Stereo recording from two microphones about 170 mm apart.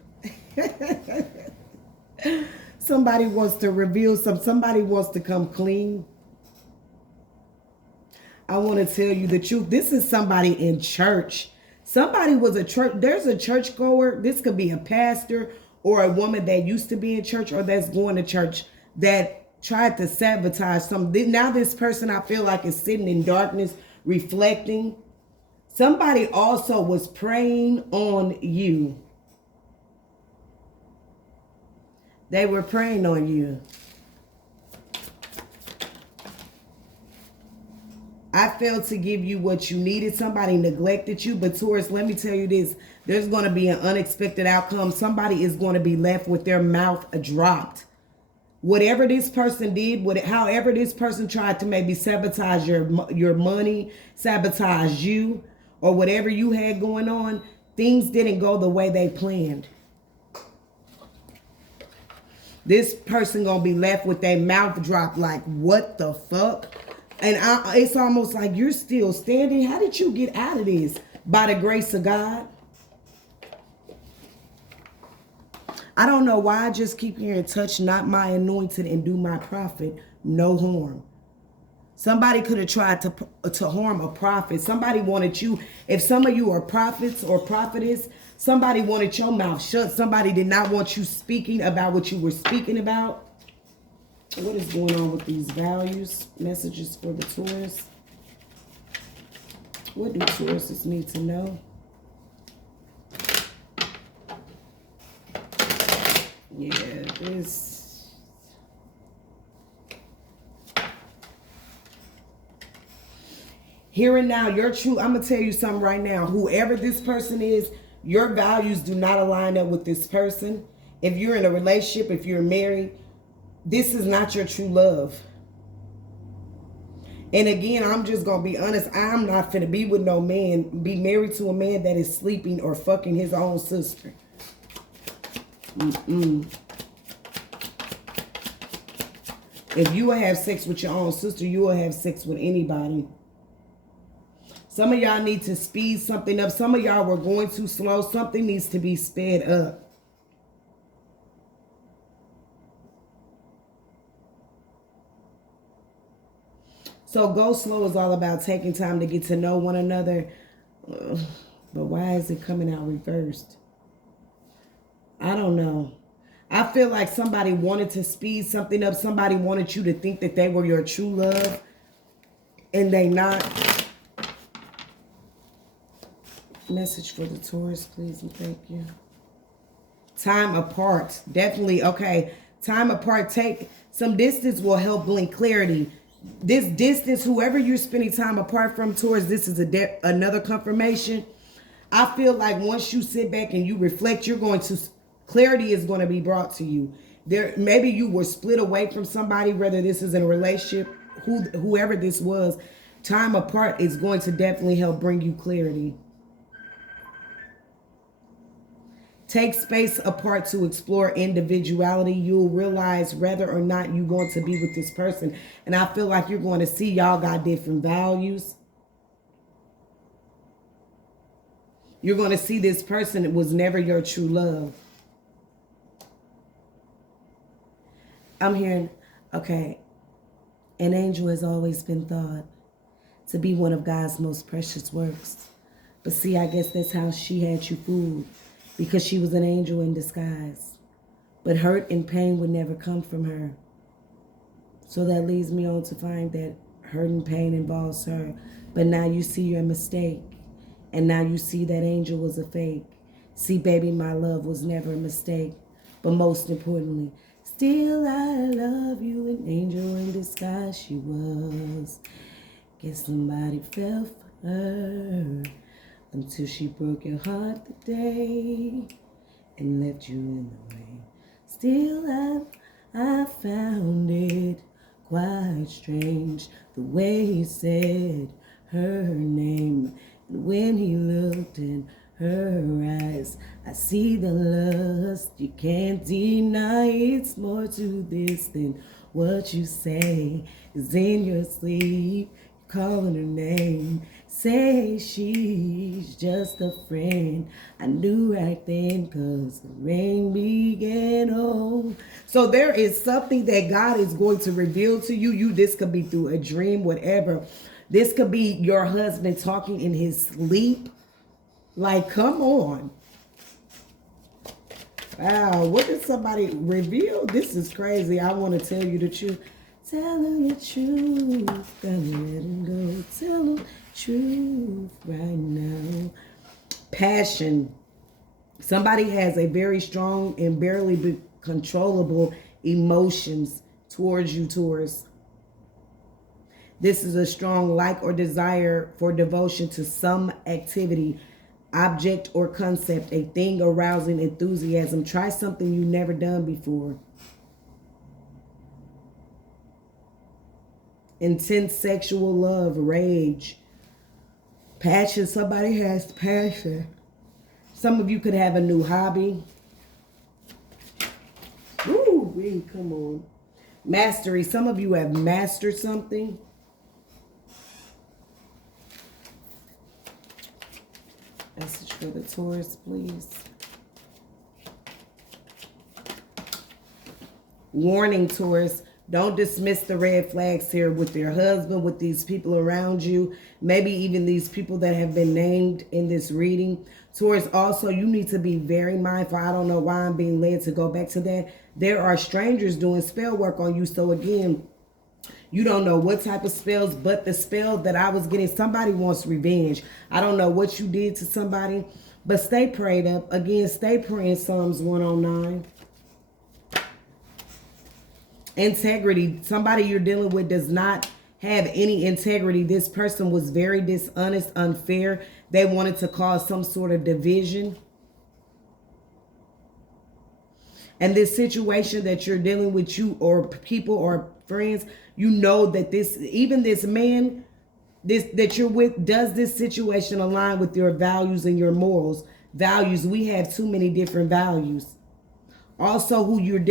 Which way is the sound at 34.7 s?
40° right (ahead or behind).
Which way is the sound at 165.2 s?
75° right (ahead or behind).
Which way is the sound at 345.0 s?
65° right (ahead or behind).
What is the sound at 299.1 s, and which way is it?
A woman's voice, 60° right (ahead or behind).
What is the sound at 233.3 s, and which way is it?
Speech, 65° right (ahead or behind).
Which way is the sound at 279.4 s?
60° right (ahead or behind).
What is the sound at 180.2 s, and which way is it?
Speech, 65° right (ahead or behind).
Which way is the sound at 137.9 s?
45° right (ahead or behind).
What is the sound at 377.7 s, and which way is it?
Speech, 70° right (ahead or behind).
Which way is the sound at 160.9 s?
60° right (ahead or behind).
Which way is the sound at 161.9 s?
70° right (ahead or behind).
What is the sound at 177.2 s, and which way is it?
Speech, 45° right (ahead or behind).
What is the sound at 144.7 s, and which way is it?
Speech, 65° right (ahead or behind).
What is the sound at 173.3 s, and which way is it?
Speech, 40° right (ahead or behind).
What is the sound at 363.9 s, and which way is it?
Speech, 70° right (ahead or behind).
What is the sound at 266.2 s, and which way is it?
Female singing, 70° right (ahead or behind).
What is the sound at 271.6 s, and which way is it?
Female singing, 70° right (ahead or behind).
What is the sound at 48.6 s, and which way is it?
A man's voice, 60° right (ahead or behind).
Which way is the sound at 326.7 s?
65° right (ahead or behind).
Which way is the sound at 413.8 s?
65° right (ahead or behind).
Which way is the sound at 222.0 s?
70° right (ahead or behind).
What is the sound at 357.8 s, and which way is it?
Speech, 65° right (ahead or behind).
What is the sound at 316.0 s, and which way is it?
Speech, 60° right (ahead or behind).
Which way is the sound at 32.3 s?
65° right (ahead or behind).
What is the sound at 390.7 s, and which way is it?
Speech, 65° right (ahead or behind).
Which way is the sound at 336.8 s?
60° right (ahead or behind).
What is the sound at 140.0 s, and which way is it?
Speech, 65° right (ahead or behind).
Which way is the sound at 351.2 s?
60° right (ahead or behind).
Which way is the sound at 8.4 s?
55° right (ahead or behind).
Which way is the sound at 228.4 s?
65° right (ahead or behind).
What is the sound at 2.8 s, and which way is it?
Speech, 60° right (ahead or behind).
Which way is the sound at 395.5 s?
60° right (ahead or behind).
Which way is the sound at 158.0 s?
70° right (ahead or behind).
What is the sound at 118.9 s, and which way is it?
A woman's voice, 90° right.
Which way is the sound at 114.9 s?
65° right (ahead or behind).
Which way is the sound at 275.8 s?
60° right (ahead or behind).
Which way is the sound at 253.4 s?
65° right (ahead or behind).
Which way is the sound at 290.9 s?
65° right (ahead or behind).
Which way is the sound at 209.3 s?
65° right (ahead or behind).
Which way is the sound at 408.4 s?
70° right (ahead or behind).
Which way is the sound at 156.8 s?
65° right (ahead or behind).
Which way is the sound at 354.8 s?
65° right (ahead or behind).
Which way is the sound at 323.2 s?
70° right (ahead or behind).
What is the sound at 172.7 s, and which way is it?
Speech, 75° right (ahead or behind).